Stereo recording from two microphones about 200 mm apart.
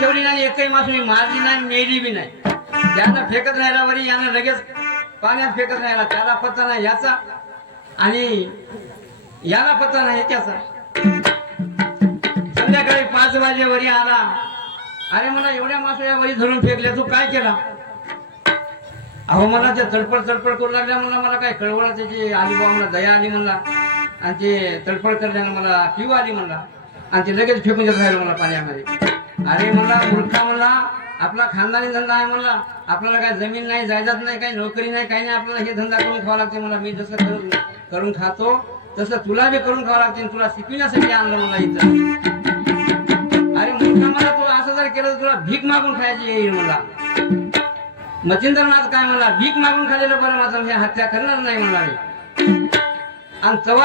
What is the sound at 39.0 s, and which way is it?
A man's voice, 55° right (ahead or behind).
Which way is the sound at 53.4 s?
60° right (ahead or behind).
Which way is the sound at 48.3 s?
60° right (ahead or behind).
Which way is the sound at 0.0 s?
55° right (ahead or behind).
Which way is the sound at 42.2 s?
55° right (ahead or behind).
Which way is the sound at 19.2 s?
55° right (ahead or behind).